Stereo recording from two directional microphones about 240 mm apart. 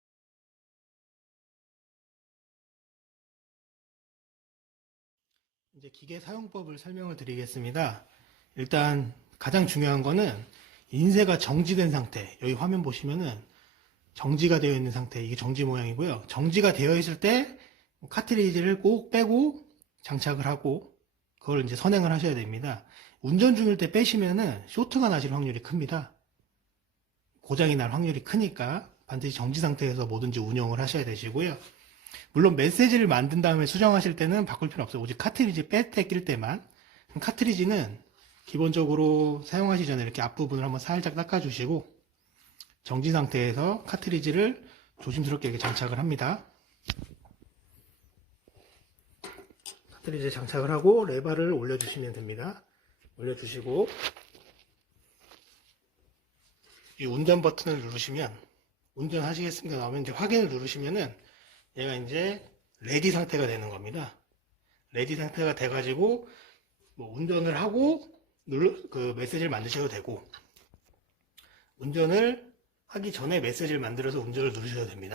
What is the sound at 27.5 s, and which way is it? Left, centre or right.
A man's voice, right.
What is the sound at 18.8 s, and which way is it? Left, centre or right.
A man's voice, right.